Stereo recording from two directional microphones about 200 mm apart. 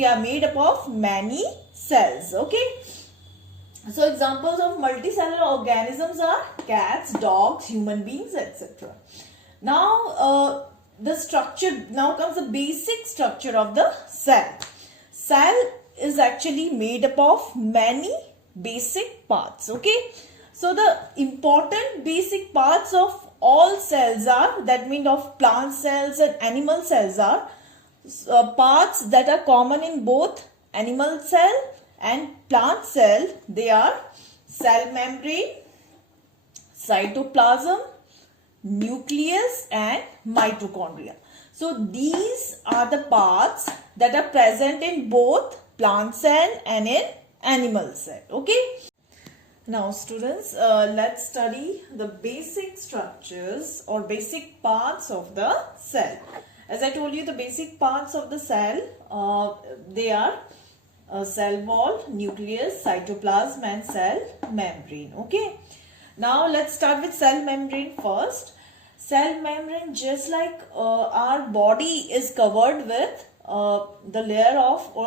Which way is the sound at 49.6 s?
50° right (ahead or behind).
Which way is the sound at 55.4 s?
40° right (ahead or behind).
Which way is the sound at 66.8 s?
45° right (ahead or behind).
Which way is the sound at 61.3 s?
40° right (ahead or behind).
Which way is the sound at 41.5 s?
35° right (ahead or behind).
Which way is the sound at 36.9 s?
35° right (ahead or behind).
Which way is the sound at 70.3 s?
40° right (ahead or behind).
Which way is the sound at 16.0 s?
35° right (ahead or behind).